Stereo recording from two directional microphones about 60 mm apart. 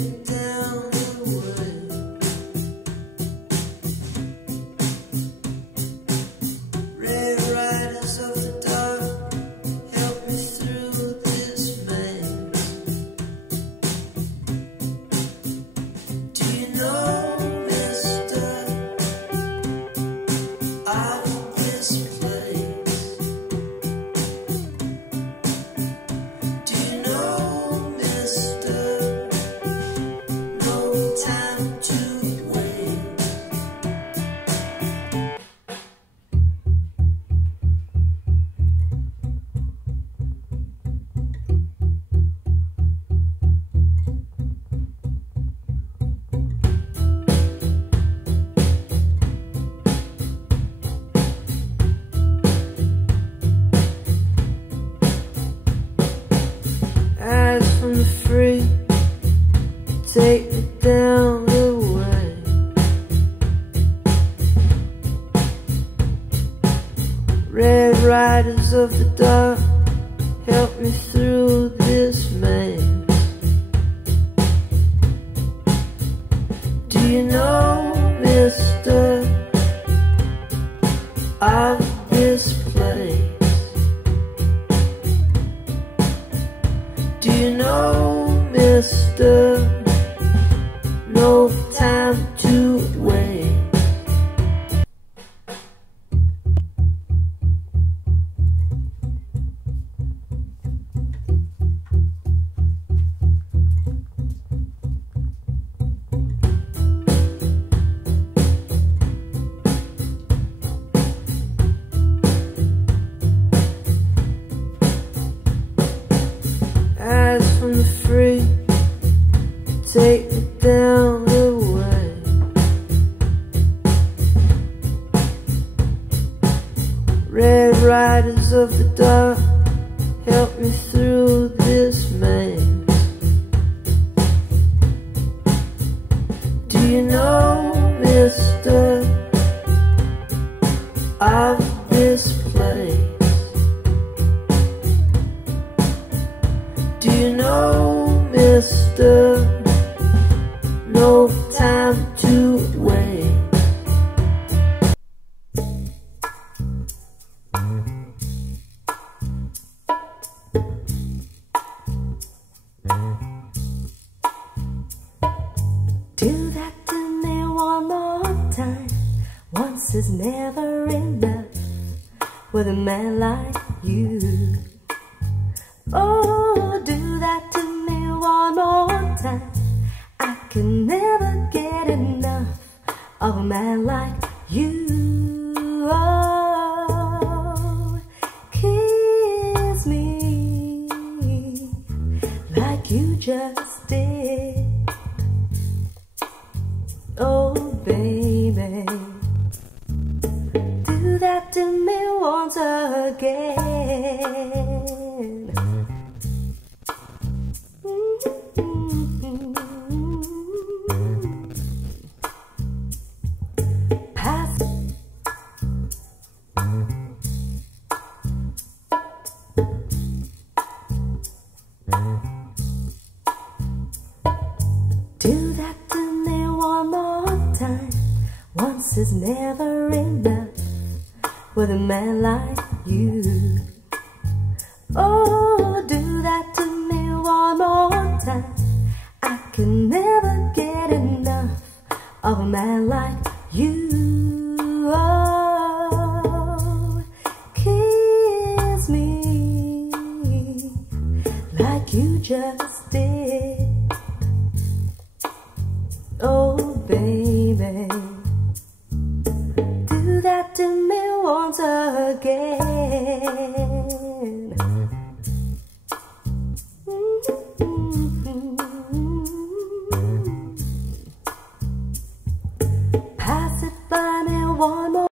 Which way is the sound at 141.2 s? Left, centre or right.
Left.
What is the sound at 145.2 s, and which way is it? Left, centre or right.
Music, right.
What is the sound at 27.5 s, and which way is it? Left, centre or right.
Music, left.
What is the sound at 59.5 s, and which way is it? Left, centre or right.
Music, left.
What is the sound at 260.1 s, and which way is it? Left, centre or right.
Music, left.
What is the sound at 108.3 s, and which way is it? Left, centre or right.
Music, left.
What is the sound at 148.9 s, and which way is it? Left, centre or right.
Music, left.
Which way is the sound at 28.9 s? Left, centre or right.
Left.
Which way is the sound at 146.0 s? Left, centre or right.
Right.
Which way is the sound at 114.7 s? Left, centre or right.
Left.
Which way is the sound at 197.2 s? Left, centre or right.
Left.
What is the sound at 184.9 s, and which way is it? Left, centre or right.
Humming, left.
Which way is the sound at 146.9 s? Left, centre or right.
Left.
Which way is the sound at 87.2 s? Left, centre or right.
Left.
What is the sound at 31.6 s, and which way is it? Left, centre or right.
Music, left.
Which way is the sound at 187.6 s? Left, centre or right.
Left.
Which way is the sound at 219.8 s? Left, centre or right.
Left.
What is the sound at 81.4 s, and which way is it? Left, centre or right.
Music, left.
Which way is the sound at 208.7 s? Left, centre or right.
Left.